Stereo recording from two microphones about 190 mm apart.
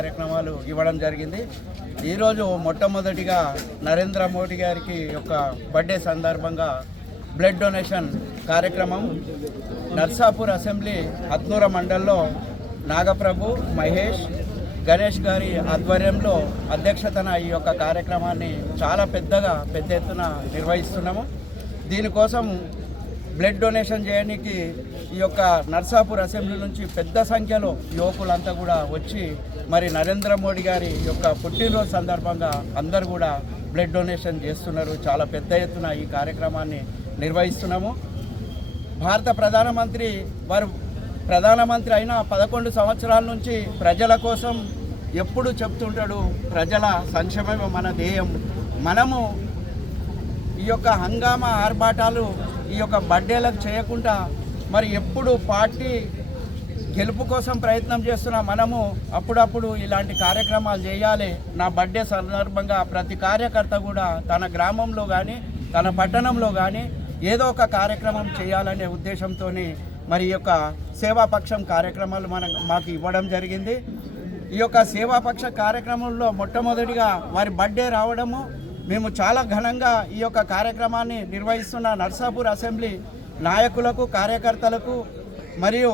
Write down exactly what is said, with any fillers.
కార్యక్రమాలు ఇవ్వడం జరిగింది. ఈరోజు మొట్టమొదటిగా నరేంద్ర మోడీ గారికి యొక్క బర్త్డే సందర్భంగా బ్లడ్ డొనేషన్ కార్యక్రమం నర్సాపూర్ అసెంబ్లీ హత్నూర మండల్లో నాగప్రభు, మహేష్, గణేష్ గారి ఆధ్వర్యంలో అధ్యక్షతన ఈ యొక్క కార్యక్రమాన్ని చాలా పెద్దగా పెద్ద ఎత్తున నిర్వహిస్తున్నాము. దీనికోసం బ్లడ్ డొనేషన్ చేయడానికి ఈ యొక్క నర్సాపూర్ అసెంబ్లీ నుంచి పెద్ద సంఖ్యలో యువకులంతా కూడా వచ్చి మరి నరేంద్ర మోడీ గారి యొక్క పుట్టినరోజు సందర్భంగా అందరూ కూడా బ్లడ్ డొనేషన్ చేస్తున్నారు. చాలా పెద్ద ఎత్తున ఈ కార్యక్రమాన్ని నిర్వహిస్తున్నాము. భారత ప్రధానమంత్రి వారు ప్రధానమంత్రి అయిన పదకొండు సంవత్సరాల నుంచి ప్రజల కోసం ఎప్పుడు చెప్తుంటాడు, ప్రజల సంక్షేమమే మన ధ్యేయం. మనము ఈ యొక్క హంగామా ఆర్భాటాలు ఈ యొక్క బర్త్డేలకు చేయకుండా మరి ఎప్పుడు పార్టీ గెలుపు కోసం ప్రయత్నం చేస్తున్నా మనము అప్పుడప్పుడు ఇలాంటి కార్యక్రమాలు చేయాలి. నా బర్త్డే సందర్భంగా ప్రతి కార్యకర్త కూడా తన గ్రామంలో కానీ తన పట్టణంలో కానీ ఏదో ఒక కార్యక్రమం చేయాలనే ఉద్దేశంతో మరి ఈ యొక్క సేవాపక్షం కార్యక్రమాలు మన మాకు ఇవ్వడం జరిగింది. ఈ యొక్క సేవాపక్ష కార్యక్రమంలో మొట్టమొదటిగా వారి బర్త్డే రావడము మేము చాలా ఘనంగా ఈ యొక్క కార్యక్రమాన్ని నిర్వహిస్తున్న నర్సాపూర్ అసెంబ్లీ నాయకులకు, కార్యకర్తలకు మరియు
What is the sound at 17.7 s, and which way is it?
Speech, 5° left (ahead or behind).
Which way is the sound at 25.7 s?
10° left (ahead or behind).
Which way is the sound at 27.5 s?
10° left (ahead or behind).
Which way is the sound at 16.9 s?
30° left (ahead or behind).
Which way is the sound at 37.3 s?
5° left (ahead or behind).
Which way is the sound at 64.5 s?
10° left (ahead or behind).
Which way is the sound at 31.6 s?
15° left (ahead or behind).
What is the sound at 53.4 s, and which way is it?
A man's voice, 10° left (ahead or behind).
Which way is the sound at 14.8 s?
5° left (ahead or behind).